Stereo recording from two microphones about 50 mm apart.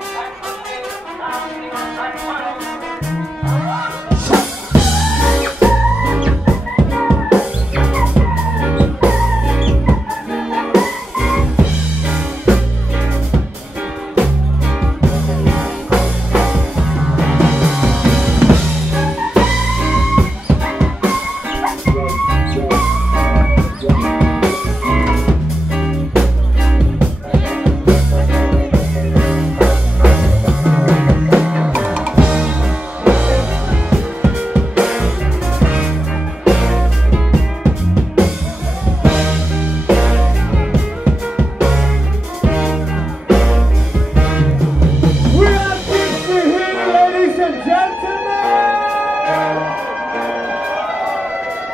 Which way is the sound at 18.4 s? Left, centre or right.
Centre.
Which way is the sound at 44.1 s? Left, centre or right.
Right.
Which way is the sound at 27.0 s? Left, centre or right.
Right.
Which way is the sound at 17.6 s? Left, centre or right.
Centre.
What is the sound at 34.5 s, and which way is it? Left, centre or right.
Music, centre.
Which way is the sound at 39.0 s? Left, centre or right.
Centre.